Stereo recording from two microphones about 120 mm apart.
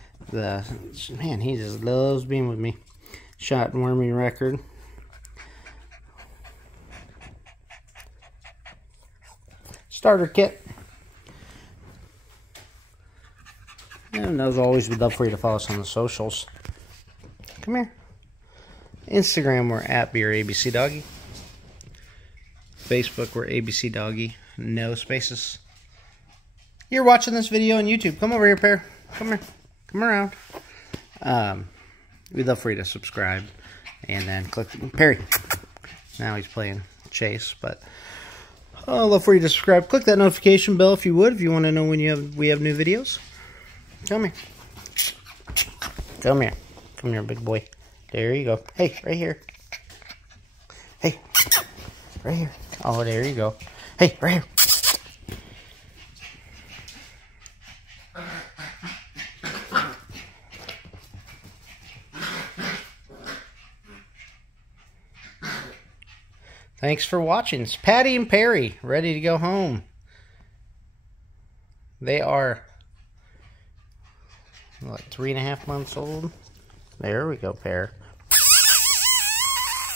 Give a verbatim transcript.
The man, he just loves being with me. Shot and worming record. Starter kit. And as always, we'd love for you to follow us on the socials. Come here. Instagram, we're at Be Your A B C Doggy. Facebook, we're A B C Doggy. No spaces. You're watching this video on YouTube. Come over here, pair. Come here. Come around. Um, we'd love for you to subscribe. And then click Perry. Now he's playing chase, but I'd love for you to subscribe. Click that notification bell if you would, if you want to know when you have we have new videos. Come here. Come here. Come here, big boy. There you go. Hey, right here. Hey, right here. Oh, there you go. Hey, right here. Thanks for watching. It's Patty and Perry ready to go home. They are like three and a half months old. There we go, pair.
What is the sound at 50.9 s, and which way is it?
Dog, 30° left (ahead or behind).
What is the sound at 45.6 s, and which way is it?
Dog, 35° left (ahead or behind).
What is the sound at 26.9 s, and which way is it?
Speech, 30° left (ahead or behind).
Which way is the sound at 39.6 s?
10° left (ahead or behind).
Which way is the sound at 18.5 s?
25° left (ahead or behind).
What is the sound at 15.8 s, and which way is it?
Speech, 5° left (ahead or behind).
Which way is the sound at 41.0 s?
30° left (ahead or behind).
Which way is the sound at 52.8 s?
Centre (ahead or behind).